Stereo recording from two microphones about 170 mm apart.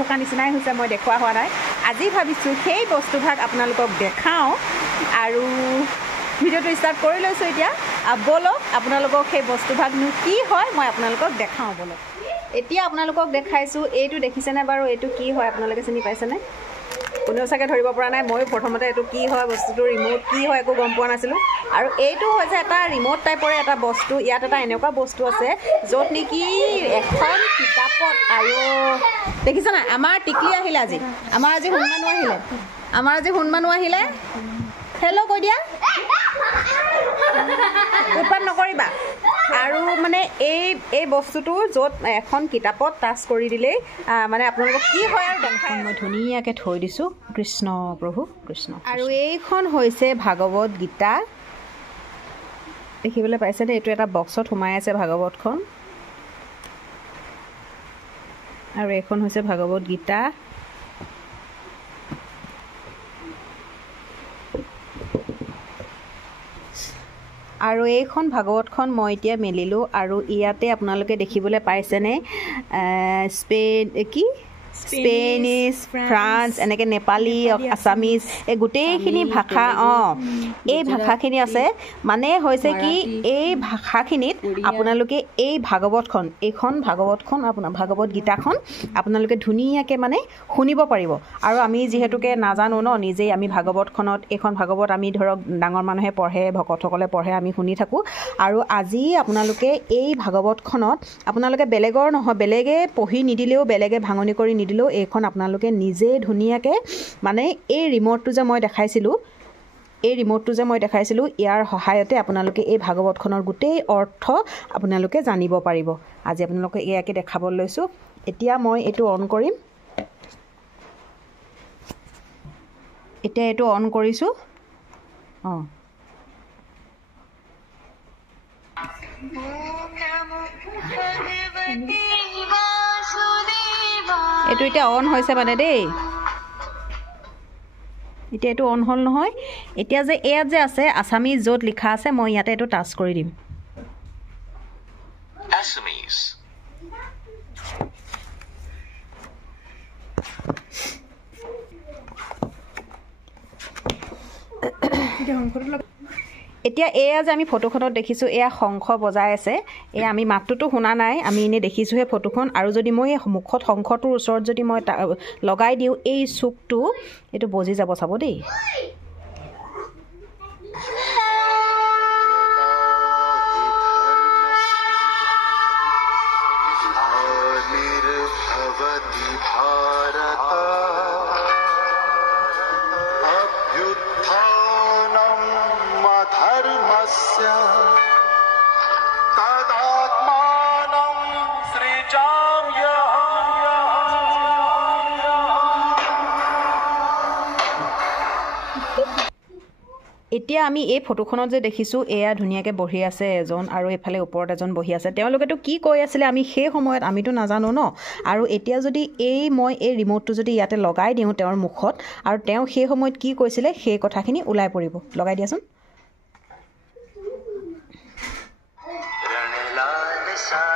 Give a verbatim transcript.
থকা নিচিনাই হৈছে মই দেখুৱা হোৱা নাই আজি ভাবিছোঁ সেই বস্তুভাগ আপোনালোকক দেখাওঁ আৰু ভিডিঅ'টো ষ্টাৰ্ট কৰি লৈছোঁ এতিয়া বলক আপোনালোকক সেই বস্তুভাগনো কি হয় মই আপোনালোকক দেখাওঁ বলক এতিয়া আপোনালোকক দেখাইছোঁ এইটো দেখিছেনে বাৰু এইটো কি হয় আপোনালোকে চিনি পাইছেনে কোনেও চাগে ধৰিব পৰা নাই মই প্ৰথমতে এইটো কি হয় বস্তুটো ৰিমোট কি হয় একো গম পোৱা নাছিলোঁ আৰু এইটো হৈছে এটা ৰিমোট টাইপৰে এটা বস্তু ইয়াত এটা এনেকুৱা বস্তু আছে য'ত নেকি এখন কিতাপত আৰু দেখিছে নাই আমাৰ টিকলি আহিলে আজি আমাৰ আজি হনুমানো আহিলে আমাৰ আজি হনুমানো আহিলে হেল্ল' কৈ দিয়া উৎপাত নকৰিবা আৰু মানে এই এই বস্তুটো য'ত এখন কিতাপত টাচ কৰি দিলেই মানে আপোনালোকক কি হয় আৰু দেখাই মই ধুনীয়াকৈ থৈ দিছোঁ কৃষ্ণ প্ৰভু কৃষ্ণ আৰু এইখন হৈছে ভাগৱত গীতা দেখিবলৈ পাইছেনে এইটো এটা বক্সত সোমাই আছে ভাগৱতখন আৰু এইখন হৈছে ভাগৱত গীতা আৰু এইখন ভাগৱতখন মই এতিয়া মেলিলোঁ আৰু ইয়াতে আপোনালোকে দেখিবলৈ পাইছেনে স্পেইন কি স্পেনিছ ফ্ৰান্স এনেকৈ নেপালী আছামিজ এই গোটেইখিনি ভাষা অঁ এই ভাষাখিনি আছে মানে হৈছে কি এই ভাষাখিনিত আপোনালোকে এই ভাগৱতখন এইখন ভাগৱতখন আপোনাৰ ভাগৱত গীতাখন আপোনালোকে ধুনীয়াকৈ মানে শুনিব পাৰিব আৰু আমি যিহেতুকে নাজানো ন নিজেই আমি ভাগৱতখনত এইখন ভাগৱত আমি ধৰক ডাঙৰ মানুহে পঢ়ে ভকতসকলে পঢ়ে আমি শুনি থাকোঁ আৰু আজি আপোনালোকে এই ভাগৱতখনত আপোনালোকে বেলেগৰ নহয় বেলেগে পঢ়ি নিদিলেও বেলেগে ভাঙনি কৰি নিদিলেও এইখন আপোনালোকে নিজে ধুনীয়াকৈ মানে এই ৰিমোটটো যে মই দেখাইছিলোঁ এই ৰিমোটটো যে মই দেখাইছিলোঁ ইয়াৰ সহায়তে আপোনালোকে এই ভাগৱতখনৰ গোটেই অৰ্থ আপোনালোকে জানিব পাৰিব আজি আপোনালোকে ইয়াকে দেখাবলৈ লৈছোঁ এতিয়া মই এইটো অন কৰিম এতিয়া এইটো অন কৰিছোঁ অঁ এইটো এতিয়া অন হৈছে মানে দেই এতিয়া এইটো অন হ'ল নহয় এতিয়া যে ইয়াত যে আছে আছামিজ য'ত লিখা আছে মই ইয়াতে এইটো টাচ কৰি দিম আছামিজ এতিয়া এয়া যে আমি ফটোখনত দেখিছোঁ এয়া শংখ বজাই আছে এয়া আমি মাতটোতো শুনা নাই আমি এনেই দেখিছোঁহে ফটোখন আৰু যদি মই মুখত শংখটোৰ ওচৰত যদি মই লগাই দিওঁ এই চুকটো এইটো বজি যাব চাব দেই এতিয়া আমি এই ফটোখনত যে দেখিছোঁ এয়া ধুনীয়াকৈ বহি আছে এজন আৰু এইফালে ওপৰত এজন বহি আছে তেওঁলোকেতো কি কৈ আছিলে আমি সেই সময়ত আমিতো নাজানো ন আৰু এতিয়া যদি এই মই এই ৰিমোটটো যদি ইয়াতে লগাই দিওঁ তেওঁৰ মুখত আৰু তেওঁ সেই সময়ত কি কৈছিলে সেই কথাখিনি ওলাই পৰিব লগাই দিয়াচোন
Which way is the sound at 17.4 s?
10° left (ahead or behind).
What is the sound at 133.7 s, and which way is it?
Speech, centre (ahead or behind).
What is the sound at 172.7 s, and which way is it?
Music, 20° left (ahead or behind).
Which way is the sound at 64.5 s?
30° right (ahead or behind).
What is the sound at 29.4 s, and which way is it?
A woman's voice, 25° left (ahead or behind).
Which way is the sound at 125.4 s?
5° right (ahead or behind).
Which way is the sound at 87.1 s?
15° right (ahead or behind).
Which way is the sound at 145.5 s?
55° left (ahead or behind).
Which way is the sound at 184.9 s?
50° left (ahead or behind).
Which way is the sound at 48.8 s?
15° right (ahead or behind).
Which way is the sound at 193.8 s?
5° left (ahead or behind).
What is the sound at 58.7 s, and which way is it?
Speech, 10° right (ahead or behind).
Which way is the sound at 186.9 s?
45° left (ahead or behind).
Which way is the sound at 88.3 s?
5° right (ahead or behind).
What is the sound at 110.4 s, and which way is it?
Speech, 5° right (ahead or behind).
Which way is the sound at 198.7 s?
Centre (ahead or behind).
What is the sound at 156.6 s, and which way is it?
A woman's voice, centre (ahead or behind).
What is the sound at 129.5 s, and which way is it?
Synthetic singing, 5° left (ahead or behind).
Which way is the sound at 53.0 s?
20° right (ahead or behind).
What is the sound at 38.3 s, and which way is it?
Speech, 15° left (ahead or behind).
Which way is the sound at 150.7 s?
90° left.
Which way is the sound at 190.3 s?
Centre (ahead or behind).